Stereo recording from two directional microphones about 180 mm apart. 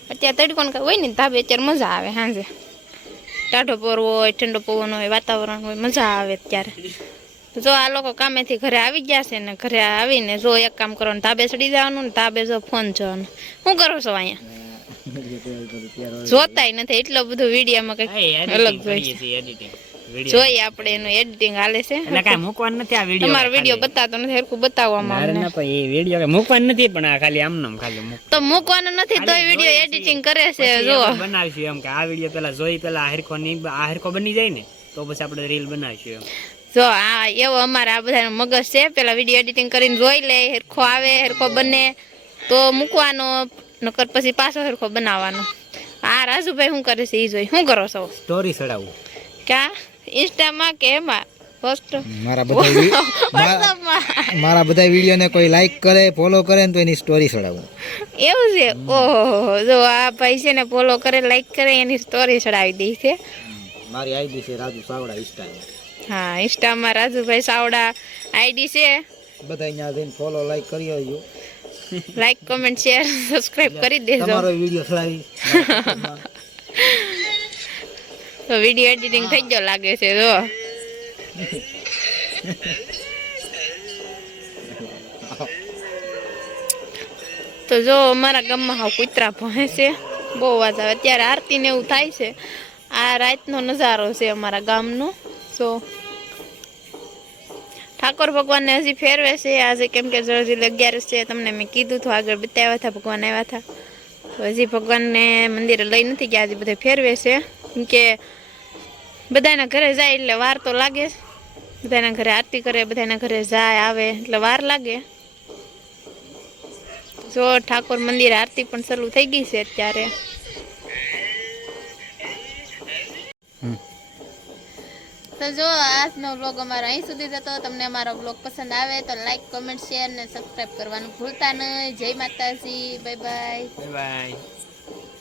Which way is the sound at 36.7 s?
5° left (ahead or behind).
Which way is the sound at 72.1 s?
10° left (ahead or behind).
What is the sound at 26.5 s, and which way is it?
Speech, 20° right (ahead or behind).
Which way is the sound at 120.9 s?
15° left (ahead or behind).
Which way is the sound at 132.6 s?
25° left (ahead or behind).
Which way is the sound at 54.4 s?
55° left (ahead or behind).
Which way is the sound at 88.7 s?
Centre (ahead or behind).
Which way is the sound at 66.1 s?
Centre (ahead or behind).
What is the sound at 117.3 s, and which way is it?
A woman's voice, centre (ahead or behind).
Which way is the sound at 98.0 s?
5° left (ahead or behind).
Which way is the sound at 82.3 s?
15° left (ahead or behind).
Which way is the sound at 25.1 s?
15° right (ahead or behind).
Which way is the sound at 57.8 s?
Centre (ahead or behind).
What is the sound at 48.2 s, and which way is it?
A woman's voice, 10° left (ahead or behind).